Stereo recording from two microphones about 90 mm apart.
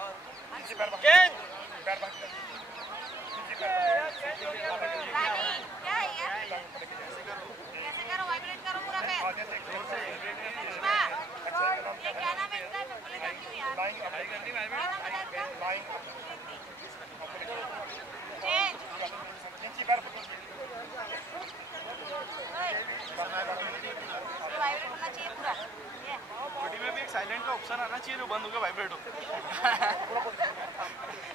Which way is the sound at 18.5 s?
10° right (ahead or behind).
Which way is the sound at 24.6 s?
15° right (ahead or behind).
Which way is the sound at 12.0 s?
5° right (ahead or behind).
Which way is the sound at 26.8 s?
5° right (ahead or behind).